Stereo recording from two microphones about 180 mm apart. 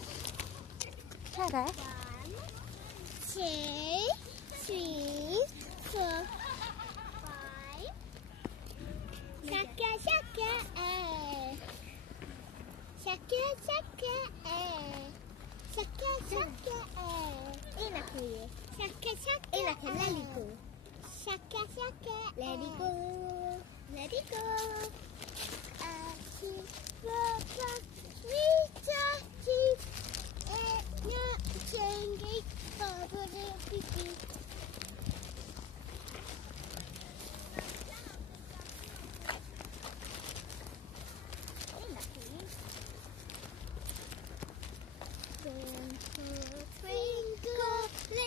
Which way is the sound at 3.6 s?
20° left (ahead or behind).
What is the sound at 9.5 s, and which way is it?
Child singing, 35° right (ahead or behind).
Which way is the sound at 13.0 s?
30° right (ahead or behind).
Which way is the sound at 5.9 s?
30° right (ahead or behind).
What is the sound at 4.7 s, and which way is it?
A child's voice, 30° right (ahead or behind).